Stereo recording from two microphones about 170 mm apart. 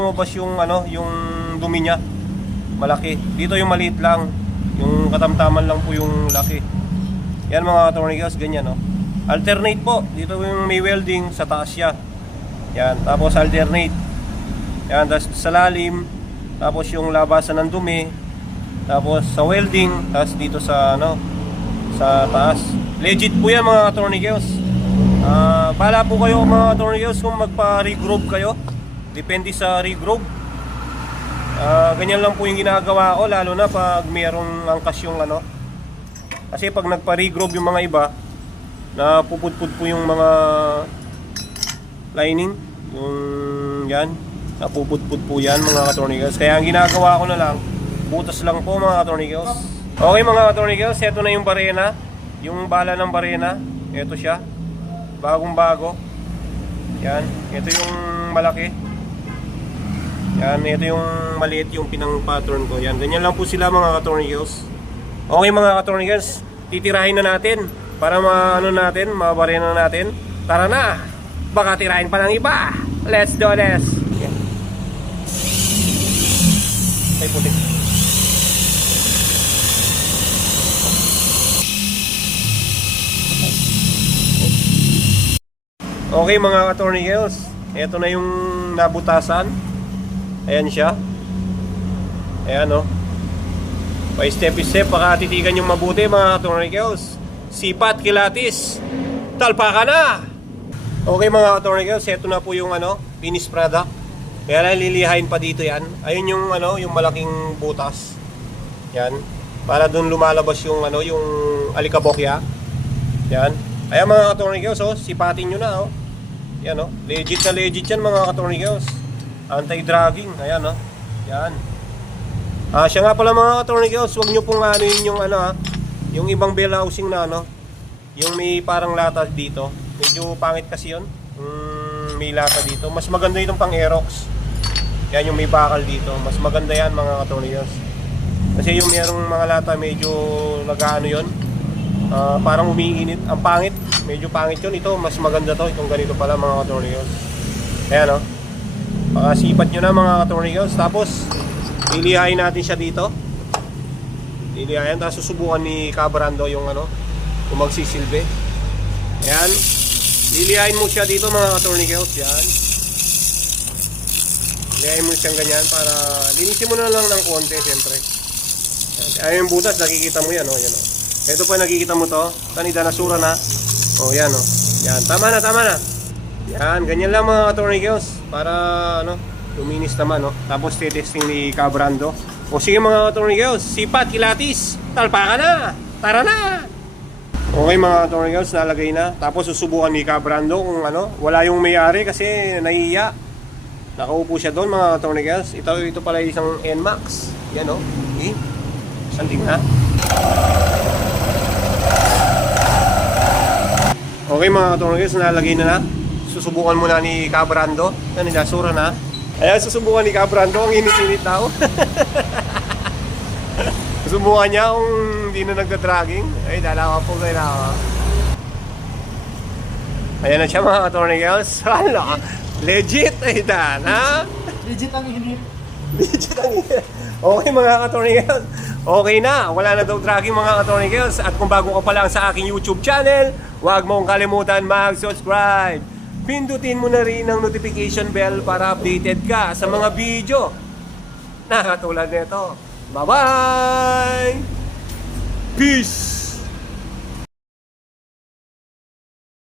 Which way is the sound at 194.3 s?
10° right (ahead or behind).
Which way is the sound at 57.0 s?
10° right (ahead or behind).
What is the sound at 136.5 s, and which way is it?
Speech, centre (ahead or behind).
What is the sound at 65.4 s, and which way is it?
Speech, 5° right (ahead or behind).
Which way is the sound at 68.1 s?
10° right (ahead or behind).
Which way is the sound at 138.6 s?
10° right (ahead or behind).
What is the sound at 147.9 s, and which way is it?
Speech, centre (ahead or behind).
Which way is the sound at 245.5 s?
5° left (ahead or behind).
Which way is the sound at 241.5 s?
10° left (ahead or behind).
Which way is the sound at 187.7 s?
5° right (ahead or behind).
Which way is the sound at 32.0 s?
5° right (ahead or behind).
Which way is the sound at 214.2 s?
5° left (ahead or behind).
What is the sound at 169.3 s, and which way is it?
Speech, centre (ahead or behind).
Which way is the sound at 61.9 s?
20° left (ahead or behind).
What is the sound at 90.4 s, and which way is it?
Speech, centre (ahead or behind).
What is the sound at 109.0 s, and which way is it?
A man's voice, 5° right (ahead or behind).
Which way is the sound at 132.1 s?
5° right (ahead or behind).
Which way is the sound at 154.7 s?
Centre (ahead or behind).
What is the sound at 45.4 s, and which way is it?
Speech, 5° right (ahead or behind).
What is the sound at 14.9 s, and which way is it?
Speech, centre (ahead or behind).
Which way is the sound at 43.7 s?
5° right (ahead or behind).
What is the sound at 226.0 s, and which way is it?
Speech, 15° right (ahead or behind).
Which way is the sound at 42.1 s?
5° right (ahead or behind).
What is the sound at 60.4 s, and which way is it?
Speech, 5° right (ahead or behind).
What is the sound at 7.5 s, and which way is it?
Speech, 5° right (ahead or behind).